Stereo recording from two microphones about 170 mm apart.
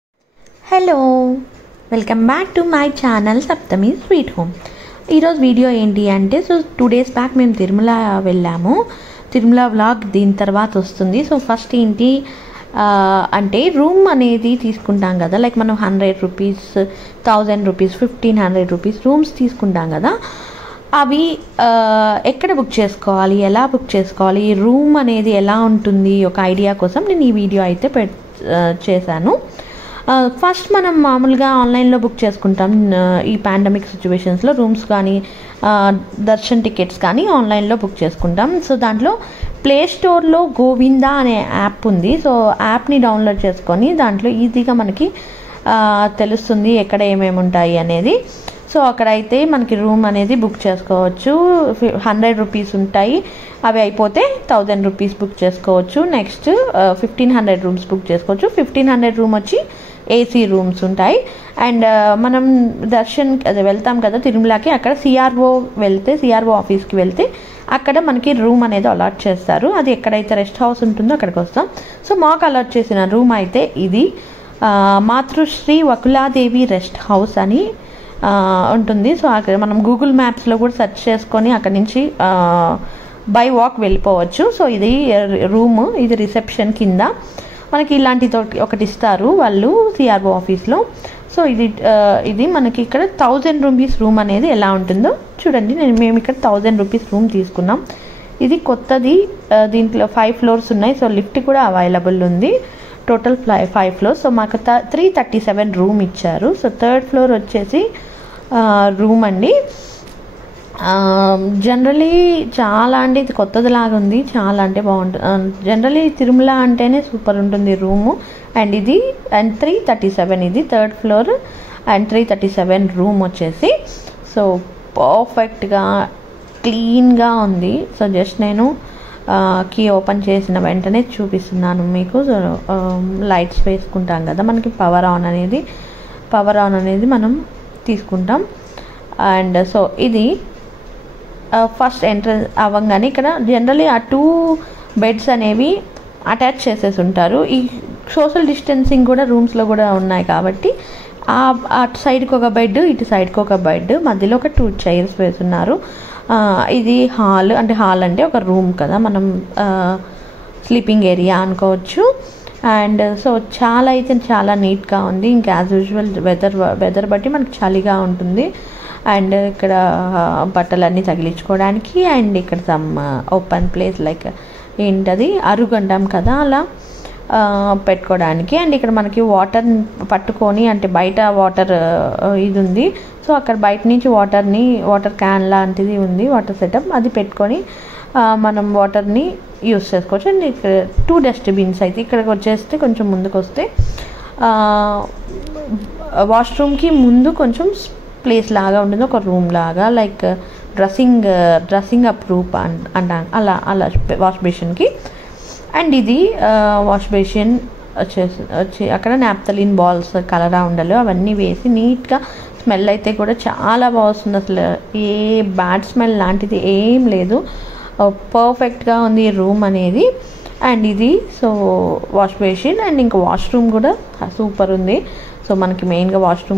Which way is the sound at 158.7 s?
5° left (ahead or behind).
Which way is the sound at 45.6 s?
10° left (ahead or behind).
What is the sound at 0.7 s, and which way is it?
A woman's voice, centre (ahead or behind).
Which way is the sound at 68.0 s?
10° left (ahead or behind).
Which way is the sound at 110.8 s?
10° left (ahead or behind).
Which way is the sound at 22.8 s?
5° left (ahead or behind).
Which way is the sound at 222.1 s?
10° left (ahead or behind).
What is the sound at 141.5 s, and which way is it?
A woman's voice, 10° left (ahead or behind).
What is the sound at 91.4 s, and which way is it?
A woman's voice, 10° left (ahead or behind).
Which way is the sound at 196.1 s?
10° left (ahead or behind).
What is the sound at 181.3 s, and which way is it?
A woman's voice, 10° left (ahead or behind).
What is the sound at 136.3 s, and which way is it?
A woman's voice, 10° left (ahead or behind).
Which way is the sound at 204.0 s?
5° left (ahead or behind).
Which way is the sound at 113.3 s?
10° left (ahead or behind).